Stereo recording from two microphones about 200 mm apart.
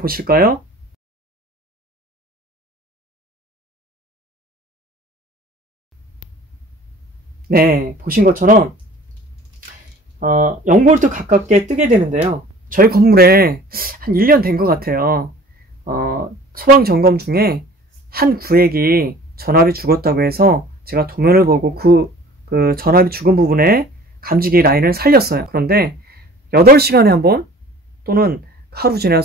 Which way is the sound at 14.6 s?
50° right (ahead or behind).